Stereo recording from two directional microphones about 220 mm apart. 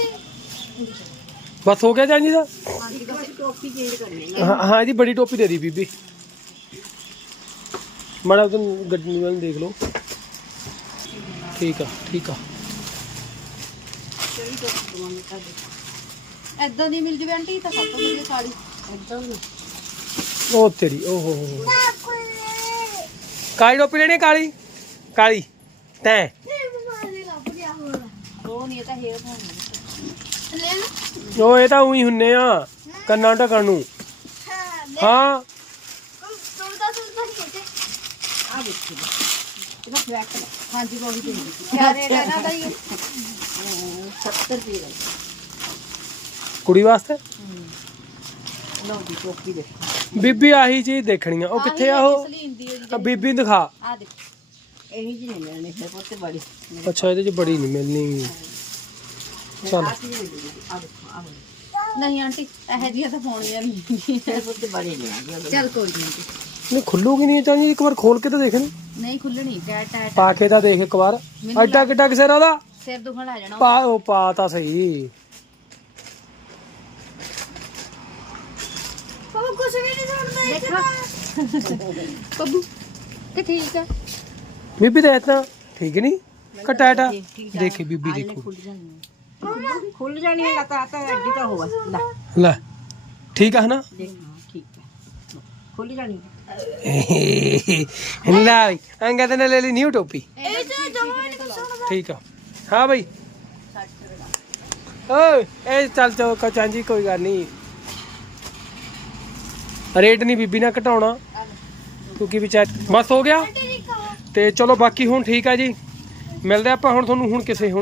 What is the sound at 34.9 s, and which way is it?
Speech, 10° left (ahead or behind).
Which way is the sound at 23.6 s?
Centre (ahead or behind).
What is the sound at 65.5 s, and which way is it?
Speech, 40° left (ahead or behind).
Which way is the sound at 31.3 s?
10° left (ahead or behind).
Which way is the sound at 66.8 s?
15° left (ahead or behind).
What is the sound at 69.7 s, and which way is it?
Speech, 15° left (ahead or behind).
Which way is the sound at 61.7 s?
25° left (ahead or behind).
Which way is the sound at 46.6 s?
10° left (ahead or behind).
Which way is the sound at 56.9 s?
5° left (ahead or behind).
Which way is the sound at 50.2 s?
10° left (ahead or behind).